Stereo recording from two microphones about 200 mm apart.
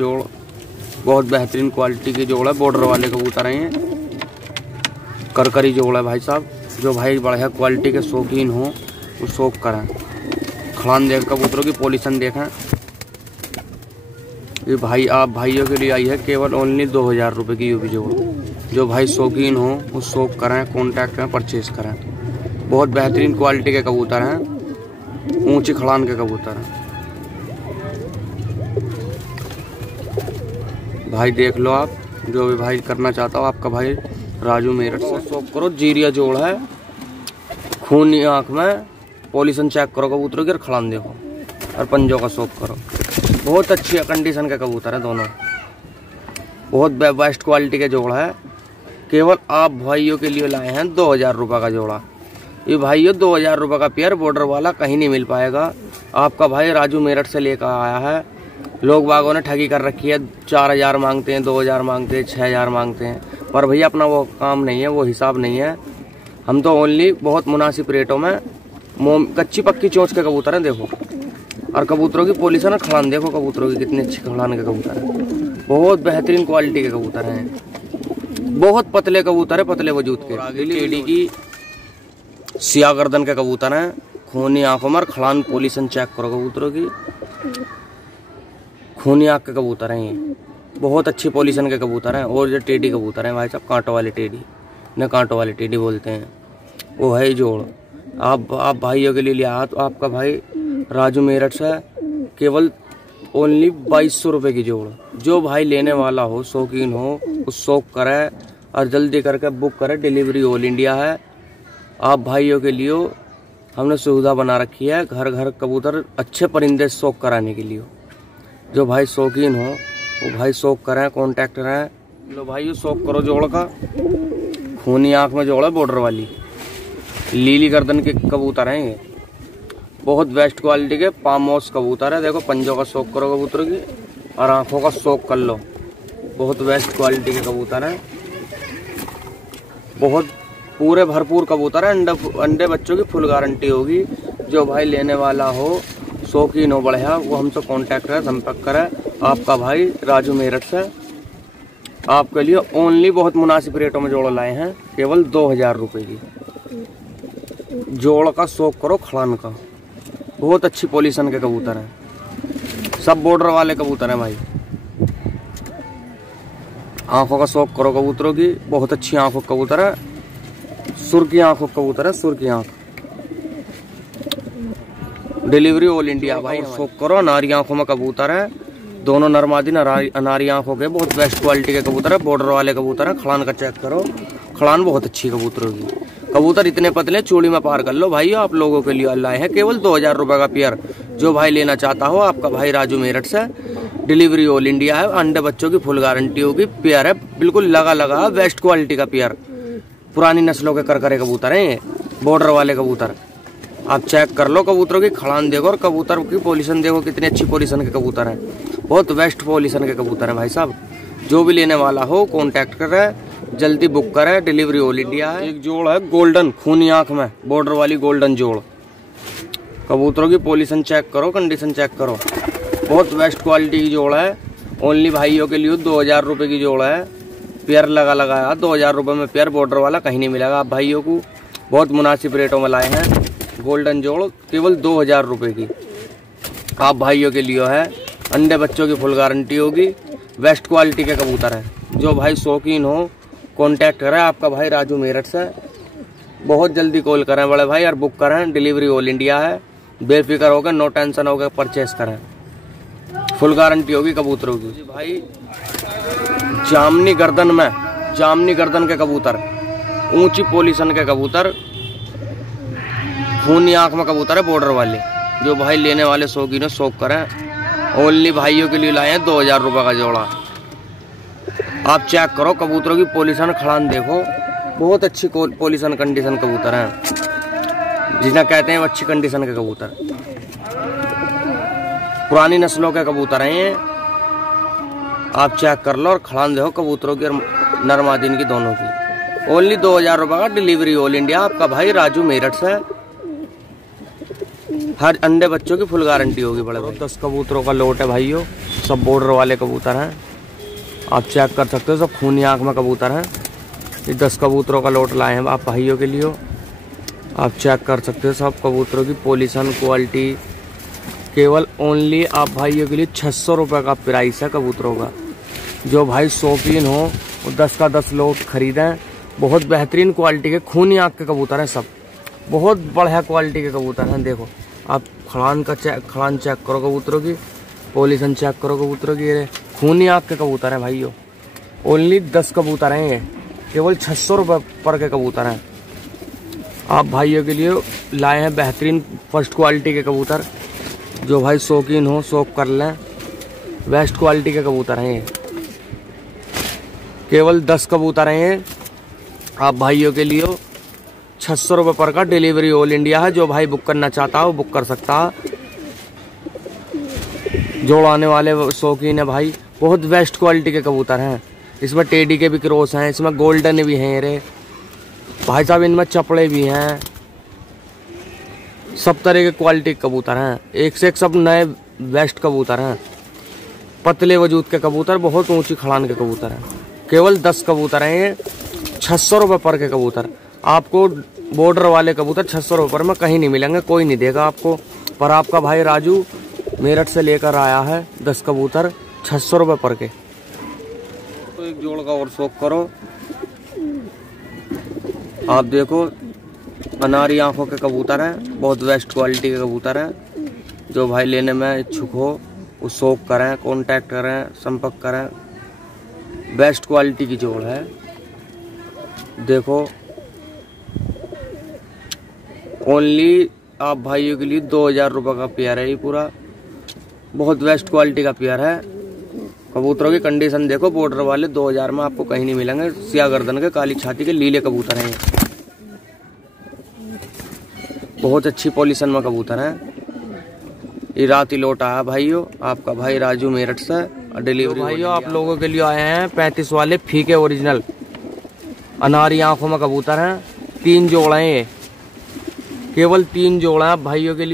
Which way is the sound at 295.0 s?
Centre (ahead or behind).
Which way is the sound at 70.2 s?
5° right (ahead or behind).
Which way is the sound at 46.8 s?
5° right (ahead or behind).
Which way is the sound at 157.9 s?
Centre (ahead or behind).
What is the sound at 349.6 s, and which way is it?
Speech, centre (ahead or behind).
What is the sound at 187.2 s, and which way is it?
Speech, 5° right (ahead or behind).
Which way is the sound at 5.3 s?
Centre (ahead or behind).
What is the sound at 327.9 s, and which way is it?
Speech, 5° right (ahead or behind).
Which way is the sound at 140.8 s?
Centre (ahead or behind).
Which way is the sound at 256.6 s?
Centre (ahead or behind).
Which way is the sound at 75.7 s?
5° right (ahead or behind).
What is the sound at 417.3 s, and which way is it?
Speech, 5° right (ahead or behind).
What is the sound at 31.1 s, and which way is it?
Speech, centre (ahead or behind).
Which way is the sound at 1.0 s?
Centre (ahead or behind).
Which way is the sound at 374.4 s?
Centre (ahead or behind).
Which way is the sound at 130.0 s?
Centre (ahead or behind).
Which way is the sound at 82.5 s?
Centre (ahead or behind).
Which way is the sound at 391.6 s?
Centre (ahead or behind).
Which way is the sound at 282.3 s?
Centre (ahead or behind).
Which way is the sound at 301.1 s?
Centre (ahead or behind).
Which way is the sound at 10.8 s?
Centre (ahead or behind).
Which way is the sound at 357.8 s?
5° left (ahead or behind).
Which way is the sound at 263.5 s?
Centre (ahead or behind).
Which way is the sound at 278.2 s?
Centre (ahead or behind).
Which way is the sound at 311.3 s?
Centre (ahead or behind).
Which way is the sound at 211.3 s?
Centre (ahead or behind).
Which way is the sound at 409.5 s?
5° right (ahead or behind).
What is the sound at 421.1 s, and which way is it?
Speech, centre (ahead or behind).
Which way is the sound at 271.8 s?
Centre (ahead or behind).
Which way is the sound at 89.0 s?
Centre (ahead or behind).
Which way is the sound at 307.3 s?
Centre (ahead or behind).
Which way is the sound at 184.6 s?
Centre (ahead or behind).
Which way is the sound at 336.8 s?
5° right (ahead or behind).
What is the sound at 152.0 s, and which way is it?
Speech, centre (ahead or behind).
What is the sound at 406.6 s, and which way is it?
Speech, 5° right (ahead or behind).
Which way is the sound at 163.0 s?
Centre (ahead or behind).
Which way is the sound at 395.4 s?
5° right (ahead or behind).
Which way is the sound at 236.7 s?
Centre (ahead or behind).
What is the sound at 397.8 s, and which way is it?
Speech, centre (ahead or behind).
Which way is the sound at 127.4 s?
5° left (ahead or behind).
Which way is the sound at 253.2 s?
Centre (ahead or behind).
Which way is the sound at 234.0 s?
Centre (ahead or behind).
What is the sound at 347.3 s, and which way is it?
Speech, 5° right (ahead or behind).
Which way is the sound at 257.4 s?
Centre (ahead or behind).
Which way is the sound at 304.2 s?
Centre (ahead or behind).